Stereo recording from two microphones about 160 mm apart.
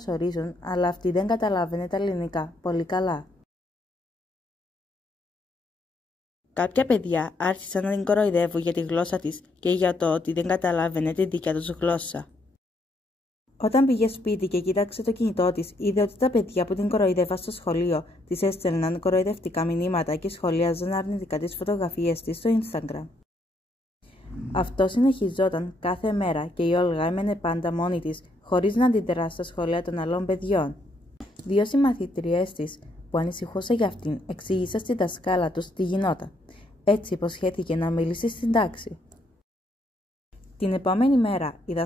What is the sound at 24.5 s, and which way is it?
Speech, 30° left (ahead or behind).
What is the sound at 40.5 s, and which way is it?
Speech, 35° left (ahead or behind).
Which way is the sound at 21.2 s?
35° left (ahead or behind).